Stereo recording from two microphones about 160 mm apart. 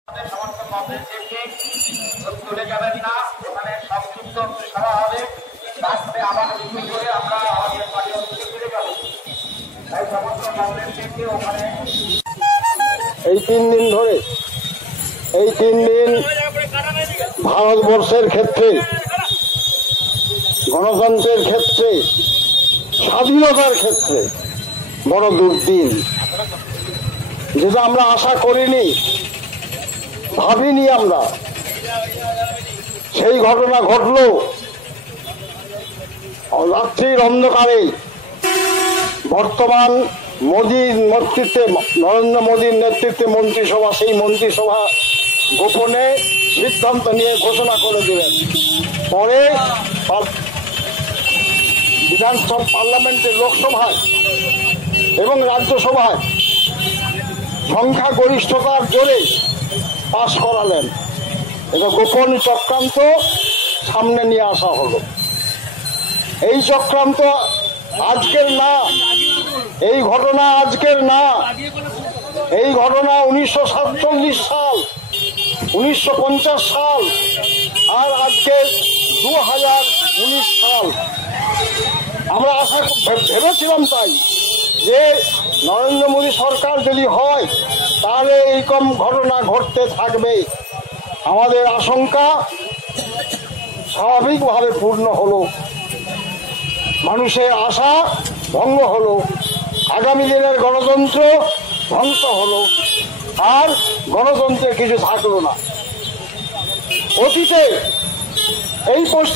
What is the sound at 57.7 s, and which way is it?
Speech, 45° left (ahead or behind).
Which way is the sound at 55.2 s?
40° left (ahead or behind).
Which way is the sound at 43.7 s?
50° left (ahead or behind).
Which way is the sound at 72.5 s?
45° left (ahead or behind).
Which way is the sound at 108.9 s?
40° left (ahead or behind).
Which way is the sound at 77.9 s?
45° left (ahead or behind).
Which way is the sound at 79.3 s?
45° left (ahead or behind).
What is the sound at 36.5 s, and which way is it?
Speech, 45° left (ahead or behind).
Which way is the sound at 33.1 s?
45° left (ahead or behind).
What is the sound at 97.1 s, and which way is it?
A man's voice, 45° left (ahead or behind).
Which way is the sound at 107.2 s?
40° left (ahead or behind).